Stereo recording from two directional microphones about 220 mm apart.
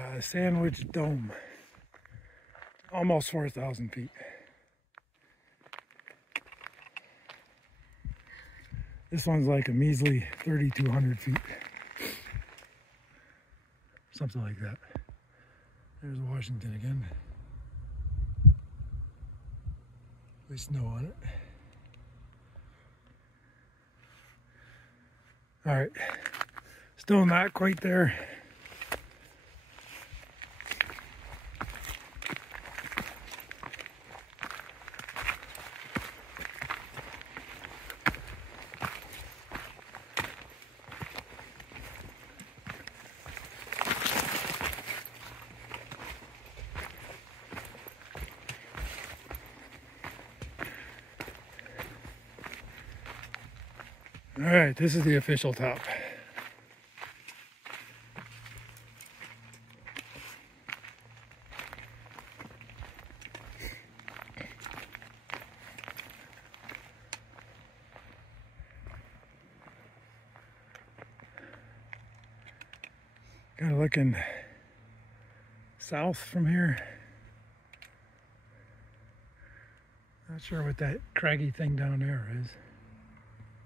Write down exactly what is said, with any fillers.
Uh, Sandwich Dome. Almost four thousand feet. This one's like a measly thirty-two hundred feet. Something like that. There's Washington again. With snow on it. Alright. Still not quite there. All right, this is the official top. Kind of looking south from here. Not sure what that craggy thing down there is.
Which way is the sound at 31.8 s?
20° right (ahead or behind).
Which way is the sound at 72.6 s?
40° right (ahead or behind).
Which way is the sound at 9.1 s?
10° left (ahead or behind).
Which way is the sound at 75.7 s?
5° left (ahead or behind).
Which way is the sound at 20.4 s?
Centre (ahead or behind).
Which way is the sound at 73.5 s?
5° left (ahead or behind).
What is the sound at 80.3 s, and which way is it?
Speech, centre (ahead or behind).